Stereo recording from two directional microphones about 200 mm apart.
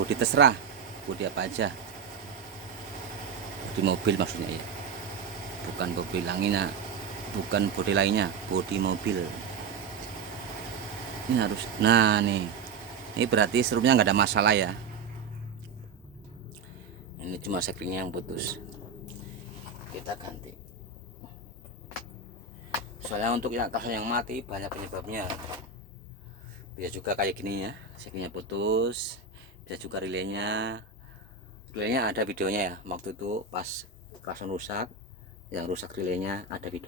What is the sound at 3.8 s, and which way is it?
Speech, 60° right (ahead or behind).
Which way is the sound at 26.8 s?
45° right (ahead or behind).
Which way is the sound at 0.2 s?
60° right (ahead or behind).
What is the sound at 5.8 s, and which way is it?
Speech, 55° right (ahead or behind).